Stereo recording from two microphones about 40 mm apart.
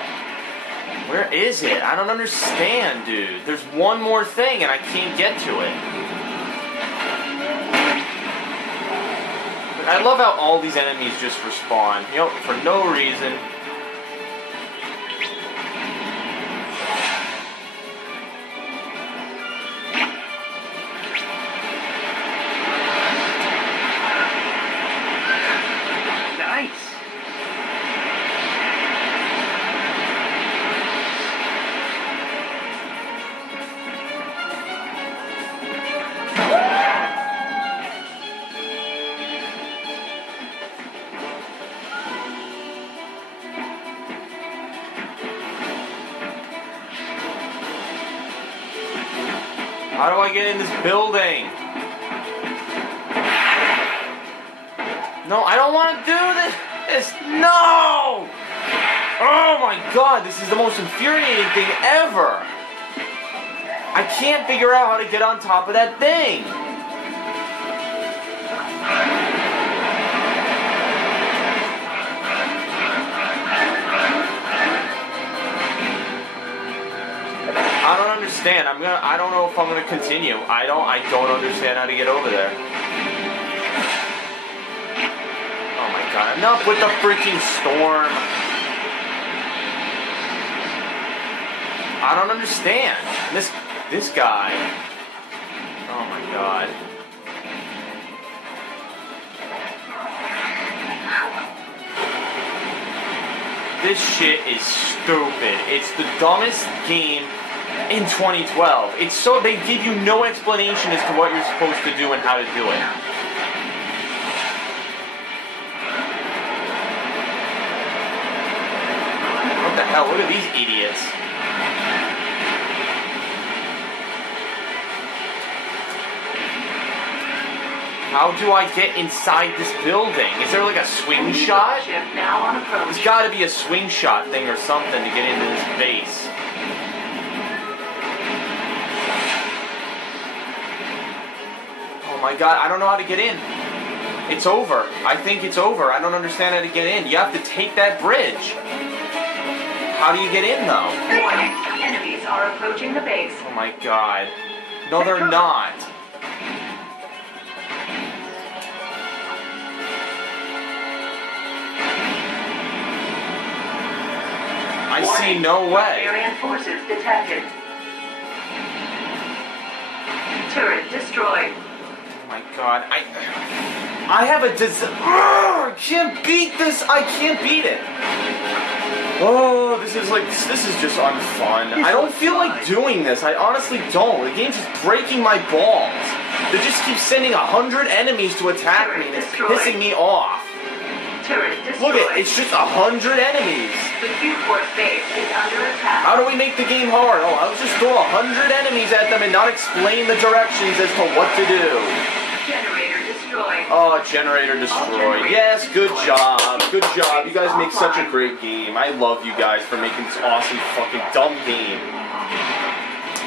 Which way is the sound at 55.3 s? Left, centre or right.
Left.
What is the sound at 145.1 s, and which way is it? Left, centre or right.
Speech, left.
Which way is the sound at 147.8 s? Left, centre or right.
Left.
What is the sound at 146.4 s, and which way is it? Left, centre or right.
Speech, left.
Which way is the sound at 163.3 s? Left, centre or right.
Right.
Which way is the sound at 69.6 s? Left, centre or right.
Centre.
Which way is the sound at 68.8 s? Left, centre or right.
Centre.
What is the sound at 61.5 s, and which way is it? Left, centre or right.
Speech, left.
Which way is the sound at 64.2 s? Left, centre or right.
Left.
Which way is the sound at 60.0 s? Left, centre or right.
Left.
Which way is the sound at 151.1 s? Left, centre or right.
Centre.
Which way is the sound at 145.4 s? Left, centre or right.
Left.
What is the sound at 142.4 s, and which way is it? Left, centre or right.
Speech, left.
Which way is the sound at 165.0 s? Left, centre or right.
Left.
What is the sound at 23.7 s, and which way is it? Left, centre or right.
Vehicle, centre.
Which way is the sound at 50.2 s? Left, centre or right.
Left.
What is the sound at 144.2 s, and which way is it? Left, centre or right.
Speech, left.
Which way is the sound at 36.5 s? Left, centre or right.
Centre.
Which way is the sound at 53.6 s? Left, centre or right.
Centre.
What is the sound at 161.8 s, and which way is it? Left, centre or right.
Music, centre.